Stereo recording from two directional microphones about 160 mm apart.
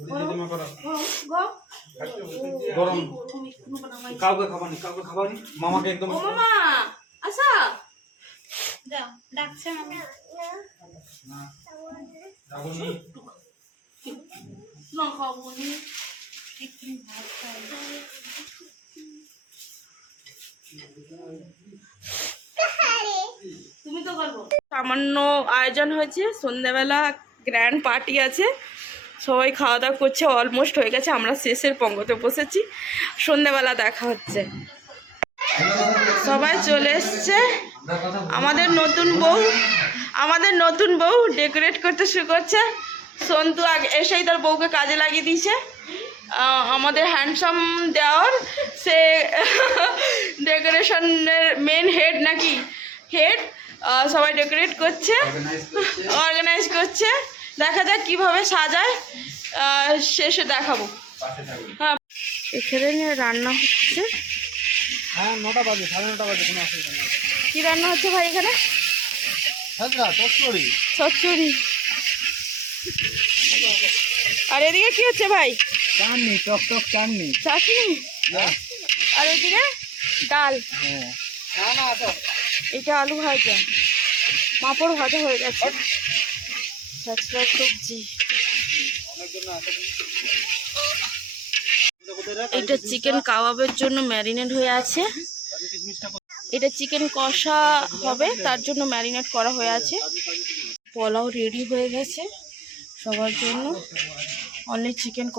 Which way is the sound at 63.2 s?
Centre (ahead or behind).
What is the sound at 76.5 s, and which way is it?
Speech, 35° right (ahead or behind).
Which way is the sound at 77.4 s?
10° right (ahead or behind).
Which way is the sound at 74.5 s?
Centre (ahead or behind).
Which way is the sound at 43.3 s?
10° left (ahead or behind).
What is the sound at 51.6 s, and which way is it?
Speech, 5° left (ahead or behind).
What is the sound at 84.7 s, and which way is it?
Speech, 5° right (ahead or behind).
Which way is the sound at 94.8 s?
15° left (ahead or behind).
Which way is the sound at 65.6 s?
35° right (ahead or behind).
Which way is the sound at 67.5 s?
5° right (ahead or behind).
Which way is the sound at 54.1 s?
10° left (ahead or behind).